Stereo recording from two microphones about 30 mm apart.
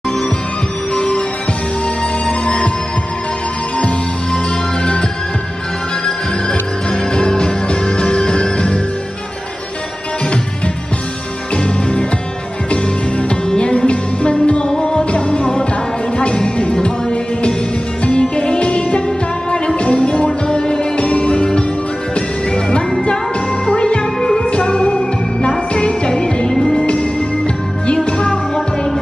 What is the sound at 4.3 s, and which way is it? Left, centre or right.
Music, left.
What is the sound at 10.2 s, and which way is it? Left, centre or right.
Music, left.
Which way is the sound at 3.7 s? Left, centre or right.
Left.